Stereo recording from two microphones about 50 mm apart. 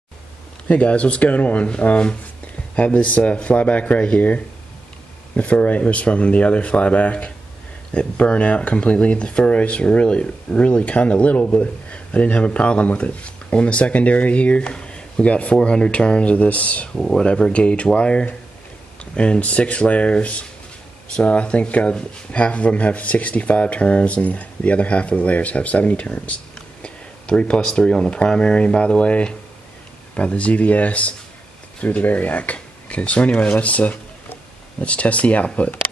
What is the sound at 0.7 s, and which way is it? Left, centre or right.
Speech, left.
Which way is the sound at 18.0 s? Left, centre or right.
Centre.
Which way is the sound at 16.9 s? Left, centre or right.
Centre.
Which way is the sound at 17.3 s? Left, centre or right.
Left.